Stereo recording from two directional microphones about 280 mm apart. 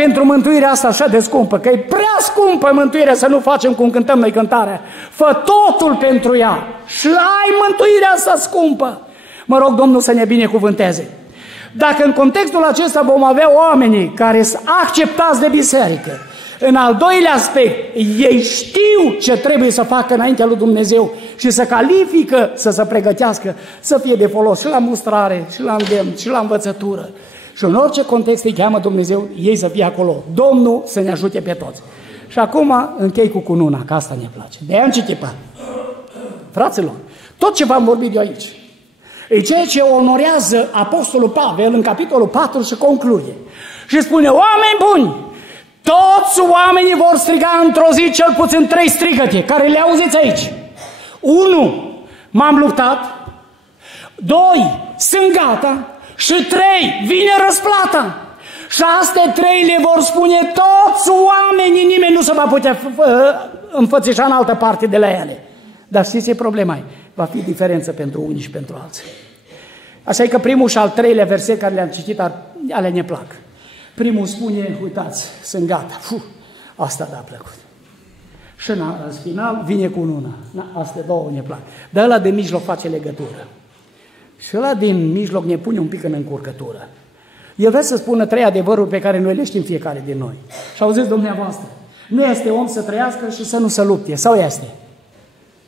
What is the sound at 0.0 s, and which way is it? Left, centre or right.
A man's voice, centre.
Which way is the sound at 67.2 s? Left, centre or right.
Centre.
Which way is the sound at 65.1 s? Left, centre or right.
Centre.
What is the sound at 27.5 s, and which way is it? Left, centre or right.
A man's voice, centre.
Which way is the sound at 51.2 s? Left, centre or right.
Centre.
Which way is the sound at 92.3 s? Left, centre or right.
Centre.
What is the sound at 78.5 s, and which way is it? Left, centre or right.
A man's voice, centre.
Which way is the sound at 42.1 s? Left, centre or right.
Centre.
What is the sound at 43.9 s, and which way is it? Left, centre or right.
Speech, centre.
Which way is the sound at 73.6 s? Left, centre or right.
Centre.